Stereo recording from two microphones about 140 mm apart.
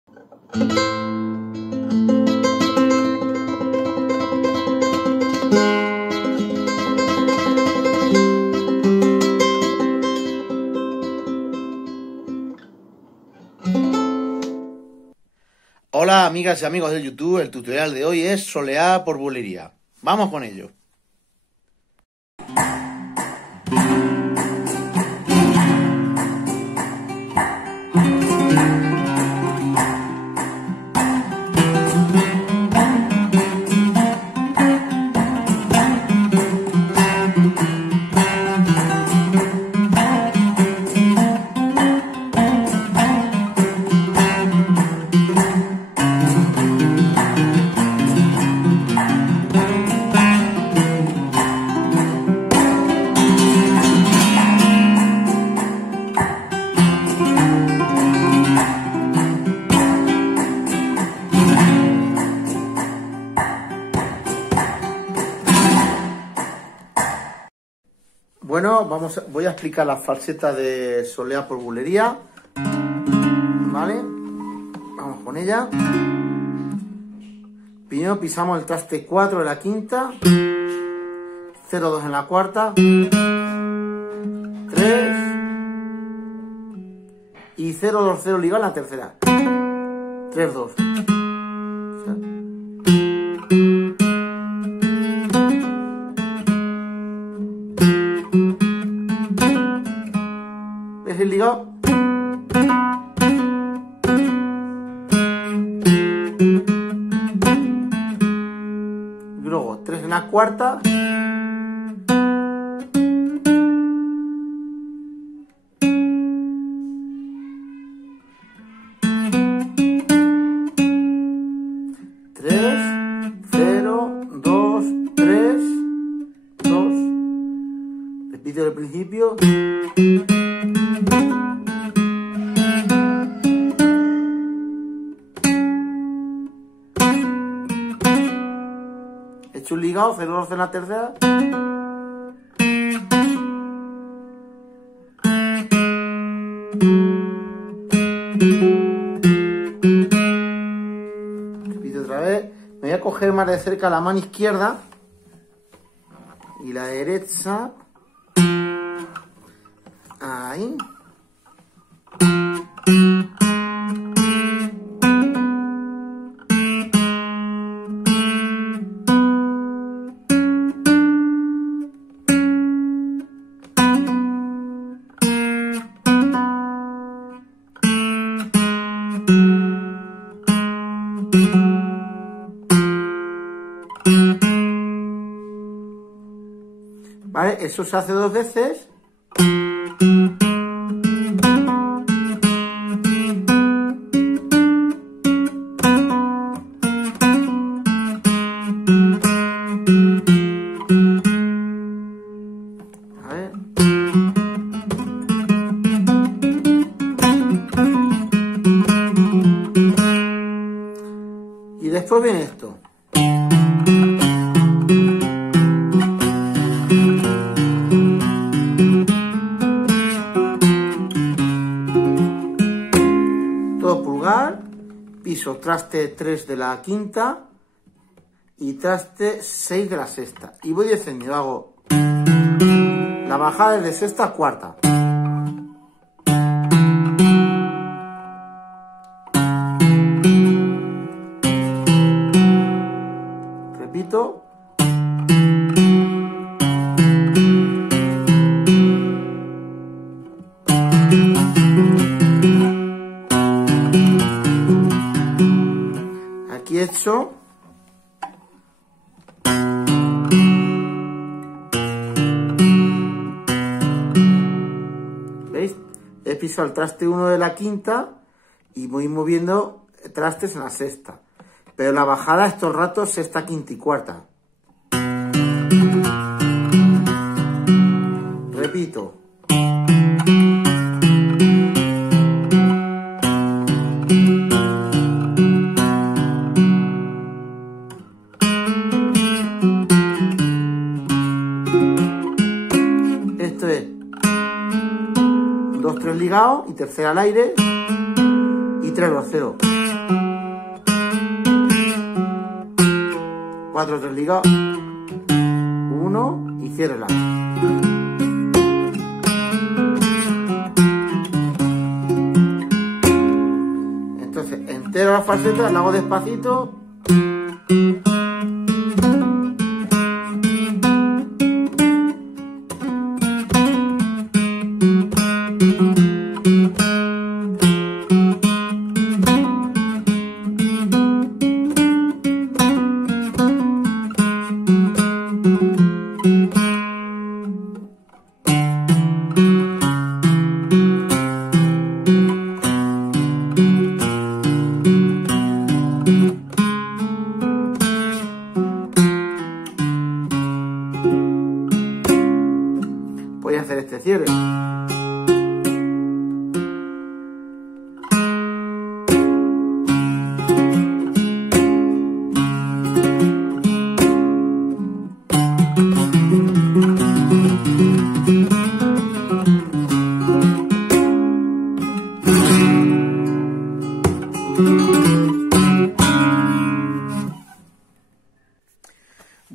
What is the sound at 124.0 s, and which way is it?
Music, 10° right (ahead or behind).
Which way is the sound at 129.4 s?
10° right (ahead or behind).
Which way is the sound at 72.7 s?
25° right (ahead or behind).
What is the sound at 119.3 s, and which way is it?
Music, 10° right (ahead or behind).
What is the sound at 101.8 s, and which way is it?
Guitar, 15° right (ahead or behind).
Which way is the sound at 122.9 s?
25° right (ahead or behind).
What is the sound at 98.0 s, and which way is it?
Music, 15° right (ahead or behind).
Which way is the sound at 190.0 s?
20° right (ahead or behind).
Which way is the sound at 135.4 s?
15° right (ahead or behind).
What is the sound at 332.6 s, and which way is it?
Music, 25° right (ahead or behind).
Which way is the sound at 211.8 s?
15° left (ahead or behind).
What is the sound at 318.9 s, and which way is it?
Music, 25° right (ahead or behind).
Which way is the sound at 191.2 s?
20° right (ahead or behind).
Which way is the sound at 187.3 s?
10° left (ahead or behind).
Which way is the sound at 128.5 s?
15° left (ahead or behind).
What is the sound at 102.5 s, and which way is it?
Music, 15° right (ahead or behind).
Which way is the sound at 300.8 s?
20° right (ahead or behind).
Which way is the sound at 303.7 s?
20° left (ahead or behind).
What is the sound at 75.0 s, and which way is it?
Music, 10° left (ahead or behind).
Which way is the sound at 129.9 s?
10° right (ahead or behind).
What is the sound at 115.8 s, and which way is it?
Music, 15° right (ahead or behind).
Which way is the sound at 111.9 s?
10° right (ahead or behind).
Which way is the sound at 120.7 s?
15° right (ahead or behind).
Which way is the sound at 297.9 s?
20° right (ahead or behind).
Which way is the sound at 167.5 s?
30° right (ahead or behind).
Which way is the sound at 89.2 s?
15° right (ahead or behind).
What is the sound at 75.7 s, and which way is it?
Music, 10° right (ahead or behind).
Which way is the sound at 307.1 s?
20° right (ahead or behind).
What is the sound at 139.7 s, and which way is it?
Speech, 15° left (ahead or behind).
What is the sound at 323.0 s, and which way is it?
Music, 25° right (ahead or behind).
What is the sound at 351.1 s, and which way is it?
Music, 20° right (ahead or behind).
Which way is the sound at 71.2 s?
5° left (ahead or behind).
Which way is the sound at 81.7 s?
10° left (ahead or behind).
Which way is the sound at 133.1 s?
15° right (ahead or behind).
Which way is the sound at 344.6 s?
30° right (ahead or behind).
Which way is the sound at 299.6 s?
20° right (ahead or behind).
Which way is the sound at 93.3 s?
10° right (ahead or behind).